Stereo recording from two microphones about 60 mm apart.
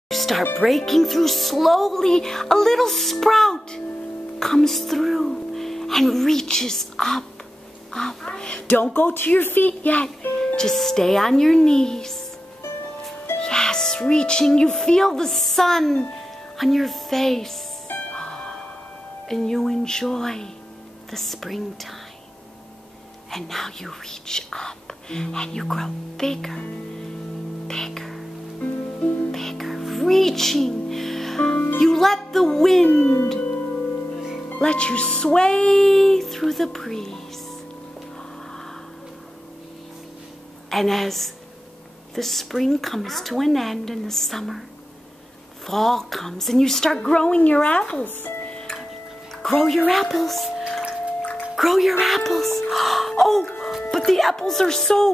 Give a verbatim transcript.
Start breaking through slowly. A little sprout comes through and reaches up, up. Don't go to your feet yet. Just stay on your knees. Yes, reaching. You feel the sun on your face. And you enjoy the springtime. And now you reach up and you grow bigger, bigger, bigger. Reaching. You let the wind let you sway through the breeze. And as the spring comes to an end and the summer, fall comes and you start growing your apples. Grow your apples. Grow your apples. Oh, but the apples are so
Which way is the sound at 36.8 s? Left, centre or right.
Centre.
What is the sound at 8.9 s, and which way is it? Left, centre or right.
Speech, left.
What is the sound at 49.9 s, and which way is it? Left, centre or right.
Speech, centre.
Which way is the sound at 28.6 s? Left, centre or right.
Left.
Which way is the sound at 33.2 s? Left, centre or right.
Centre.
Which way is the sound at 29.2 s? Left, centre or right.
Centre.